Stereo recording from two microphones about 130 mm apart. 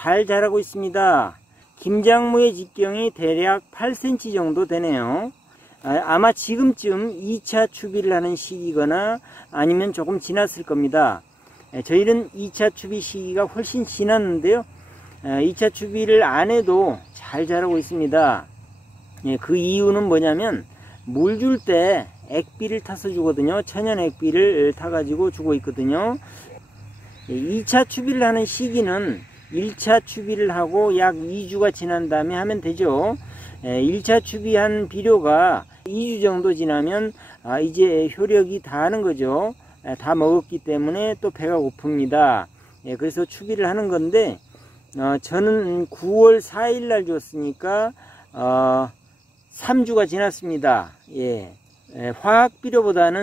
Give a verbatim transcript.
잘 자라고 있습니다. 김장무의 직경이 대략 팔 센티미터 정도 되네요. 아마 지금쯤 이 차 추비를 하는 시기거나 아니면 조금 지났을 겁니다. 저희는 이 차 추비 시기가 훨씬 지났는데요. 이 차 추비를 안 해도 잘 자라고 있습니다. 그 이유는 뭐냐면 물 줄 때 액비를 타서 주거든요. 천연 액비를 타가지고 주고 있거든요. 이 차 추비를 하는 시기는 일 차 추비를 하고 약 이 주가 지난 다음에 하면 되죠. 일 차 추비한 비료가 이 주 정도 지나면 아, 이제 효력이 다 하는 거죠. 다 먹었기 때문에 또 배가 고픕니다. 예, 그래서 추비를 하는 건데 어, 저는 구월 사일 날 줬으니까 어, 삼 주가 지났습니다. 예, 예, 화학 비료보다는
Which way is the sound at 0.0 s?
15° left (ahead or behind).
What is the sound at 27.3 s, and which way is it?
Speech, 15° left (ahead or behind).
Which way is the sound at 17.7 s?
15° left (ahead or behind).